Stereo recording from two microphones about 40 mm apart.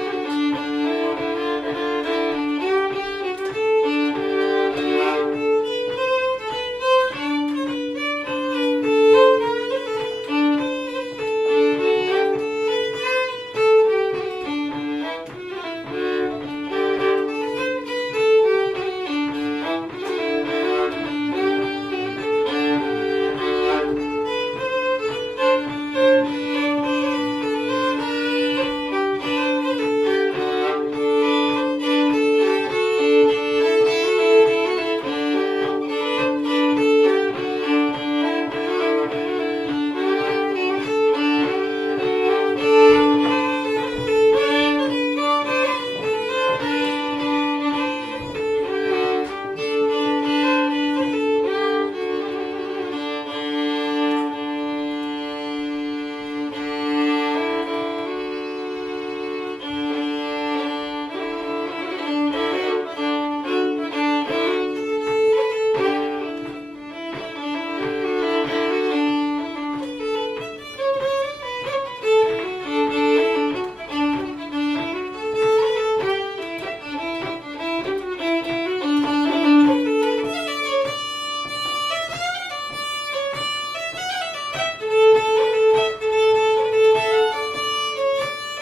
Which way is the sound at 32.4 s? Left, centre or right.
Centre.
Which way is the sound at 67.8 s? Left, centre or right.
Centre.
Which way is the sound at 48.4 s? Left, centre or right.
Centre.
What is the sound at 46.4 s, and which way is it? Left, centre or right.
Music, centre.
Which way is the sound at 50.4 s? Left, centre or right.
Centre.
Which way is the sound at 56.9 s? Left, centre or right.
Centre.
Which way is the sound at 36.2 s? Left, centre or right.
Centre.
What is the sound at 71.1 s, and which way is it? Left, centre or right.
Music, centre.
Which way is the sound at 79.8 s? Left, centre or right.
Left.